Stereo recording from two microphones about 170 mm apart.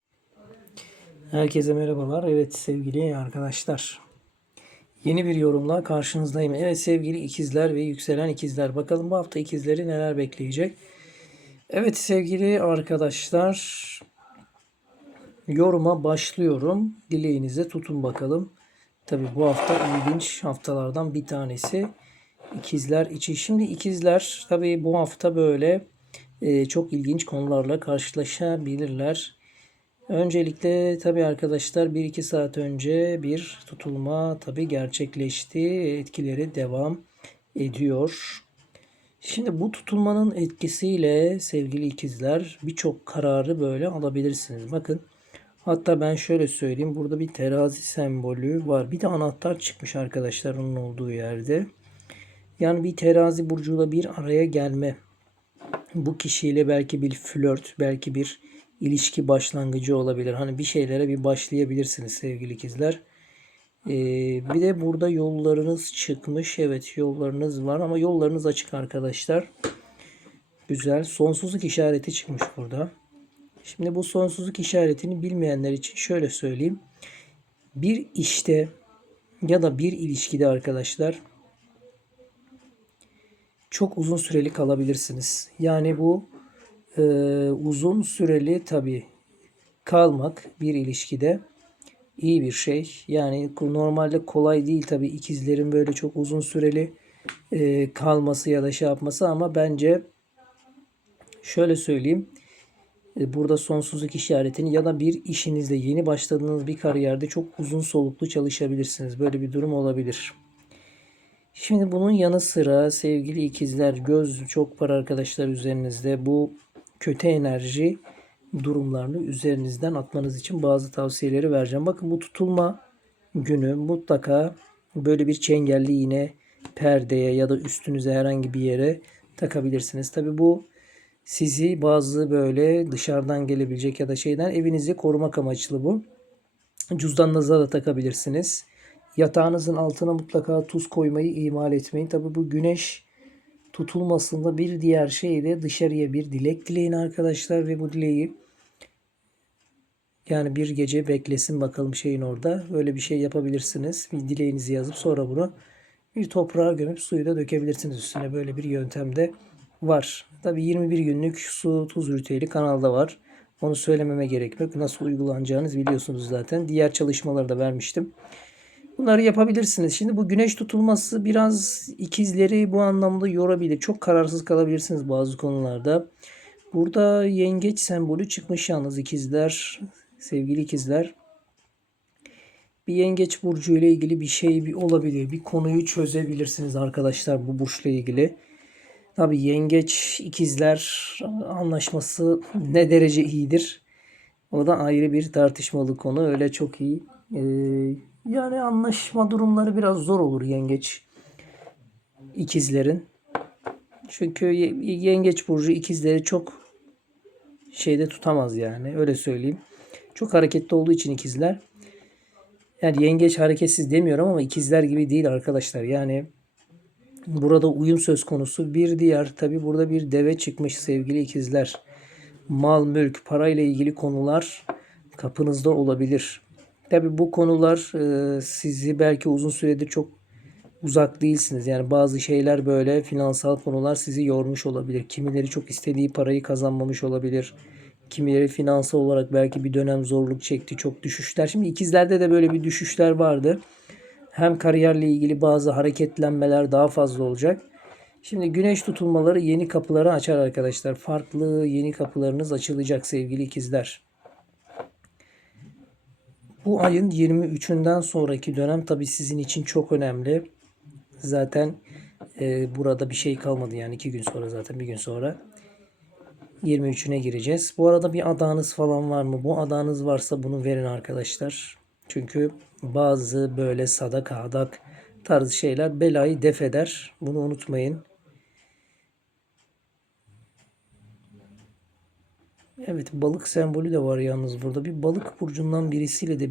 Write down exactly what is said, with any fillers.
Herkese merhabalar. Evet sevgili arkadaşlar. Yeni bir yorumla karşınızdayım. Evet sevgili ikizler ve yükselen ikizler. Bakalım bu hafta ikizleri neler bekleyecek. Evet sevgili arkadaşlar. Yoruma başlıyorum. Dileğinize tutun bakalım. Tabi bu hafta ilginç haftalardan bir tanesi. İkizler için. Şimdi ikizler tabi bu hafta böyle e, çok ilginç konularla karşılaşabilirler. Öncelikle tabi arkadaşlar bir iki saat önce bir tutulma tabi gerçekleşti. Etkileri devam ediyor. Şimdi bu tutulmanın etkisiyle sevgili ikizler birçok kararı böyle alabilirsiniz. Bakın hatta ben şöyle söyleyeyim. Burada bir terazi sembolü var. Bir de anahtar çıkmış arkadaşlar onun olduğu yerde. Yani bir terazi burcuyla bir araya gelme. Bu kişiyle belki bir flört, belki bir ilişki başlangıcı olabilir. Hani bir şeylere bir başlayabilirsiniz sevgili ikizler. Ee, bir de burada yollarınız çıkmış. Evet yollarınız var ama yollarınız açık arkadaşlar. Güzel. Sonsuzluk işareti çıkmış burada. Şimdi bu sonsuzluk işaretini bilmeyenler için şöyle söyleyeyim. Bir işte ya da bir ilişkide arkadaşlar çok uzun süreli kalabilirsiniz. Yani bu Ee, uzun süreli tabii kalmak bir ilişkide iyi bir şey. Yani normalde kolay değil tabii ikizlerin böyle çok uzun süreli e, kalması ya da şey yapması ama bence şöyle söyleyeyim. E, burada sonsuzluk işaretini ya da bir işinizde yeni başladığınız bir kariyerde çok uzun soluklu çalışabilirsiniz. Böyle bir durum olabilir. Şimdi bunun yanı sıra sevgili ikizler göz çok var arkadaşlar üzerinizde. Bu kötü enerji durumlarını üzerinizden atmanız için bazı tavsiyeleri vereceğim. Bakın bu tutulma günü mutlaka böyle bir çengelli iğne perdeye ya da üstünüze herhangi bir yere takabilirsiniz. Tabi bu sizi bazı böyle dışarıdan gelebilecek ya da şeyden evinizi korumak amaçlı bu. Cüzdanınıza da takabilirsiniz. Yatağınızın altına mutlaka tuz koymayı ihmal etmeyin. Tabi bu güneş tutulmasında bir diğer şey de dışarıya bir dilek dileyin arkadaşlar ve bu dileği yani bir gece beklesin bakalım şeyin orada. Böyle bir şey yapabilirsiniz. Bir dileğinizi yazıp sonra bunu bir toprağa gömüp suyu da dökebilirsiniz üstüne. Böyle bir yöntem de var. Tabi yirmi bir günlük su tuz ritüeli kanalda var. Onu söylememe gerek yok. Nasıl uygulanacağınızı biliyorsunuz zaten. Diğer çalışmaları da vermiştim. Bunları yapabilirsiniz. Şimdi bu güneş tutulması biraz ikizleri bu anlamda yorabilir. Çok kararsız kalabilirsiniz bazı konularda. Burada yengeç sembolü çıkmış yalnız ikizler. Sevgili ikizler. Bir yengeç burcu ile ilgili bir şey bir olabilir. Bir konuyu çözebilirsiniz arkadaşlar bu burçla ilgili. Tabii yengeç ikizler anlaşması ne derece iyidir? O da ayrı bir tartışmalı konu. Öyle çok iyi. Ee, Yani anlaşma durumları biraz zor olur yengeç ikizlerin. Çünkü yengeç burcu ikizleri çok şeyde tutamaz yani. Öyle söyleyeyim. Çok hareketli olduğu için ikizler. Yani yengeç hareketsiz demiyorum ama ikizler gibi değil arkadaşlar. Yani burada uyum söz konusu. Bir diğer tabi burada bir deve çıkmış sevgili ikizler. Mal, mülk, parayla ilgili konular kapınızda olabilir. Tabi bu konular e, sizi belki uzun süredir çok uzak değilsiniz. Yani bazı şeyler böyle finansal konular sizi yormuş olabilir. Kimileri çok istediği parayı kazanmamış olabilir. Kimileri finansal olarak belki bir dönem zorluk çekti. Çok düşüşler. Şimdi ikizlerde de böyle bir düşüşler vardı. Hem kariyerle ilgili bazı hareketlenmeler daha fazla olacak. Şimdi güneş tutulmaları yeni kapıları açar arkadaşlar. Farklı yeni kapılarınız açılacak sevgili ikizler. Bu ayın yirmi üçünden sonraki dönem tabii sizin için çok önemli. Zaten e, burada bir şey kalmadı yani iki gün sonra zaten bir gün sonra yirmi üçüne gireceğiz. Bu arada bir adağınız falan var mı? Bu adağınız varsa bunu verin arkadaşlar. Çünkü bazı böyle sadaka, adak tarzı şeyler belayı def eder. Bunu unutmayın. Evet balık sembolü de var yalnız burada. Bir balık burcundan birisiyle de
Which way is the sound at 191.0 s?
5° right (ahead or behind).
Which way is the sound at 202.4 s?
5° right (ahead or behind).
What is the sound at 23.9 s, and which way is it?
Speech, 5° right (ahead or behind).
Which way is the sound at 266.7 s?
5° right (ahead or behind).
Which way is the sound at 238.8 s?
Centre (ahead or behind).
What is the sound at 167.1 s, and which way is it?
Speech, 5° right (ahead or behind).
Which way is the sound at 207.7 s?
5° right (ahead or behind).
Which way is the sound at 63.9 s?
5° right (ahead or behind).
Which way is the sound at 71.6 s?
5° right (ahead or behind).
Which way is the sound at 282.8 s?
5° right (ahead or behind).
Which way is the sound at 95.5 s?
Centre (ahead or behind).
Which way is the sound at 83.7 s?
Centre (ahead or behind).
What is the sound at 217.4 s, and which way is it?
Speech, centre (ahead or behind).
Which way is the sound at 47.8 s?
10° right (ahead or behind).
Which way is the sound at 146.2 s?
5° right (ahead or behind).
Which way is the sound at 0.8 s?
5° left (ahead or behind).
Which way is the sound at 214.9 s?
5° right (ahead or behind).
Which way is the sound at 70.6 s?
5° right (ahead or behind).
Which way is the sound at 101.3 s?
Centre (ahead or behind).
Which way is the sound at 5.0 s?
5° right (ahead or behind).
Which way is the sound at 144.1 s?
5° right (ahead or behind).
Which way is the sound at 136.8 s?
Centre (ahead or behind).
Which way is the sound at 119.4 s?
10° right (ahead or behind).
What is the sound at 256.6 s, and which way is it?
Speech, 5° right (ahead or behind).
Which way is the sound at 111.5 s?
5° right (ahead or behind).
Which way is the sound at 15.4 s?
Centre (ahead or behind).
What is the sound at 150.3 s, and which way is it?
Speech, 5° right (ahead or behind).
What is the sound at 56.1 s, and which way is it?
Speech, 5° right (ahead or behind).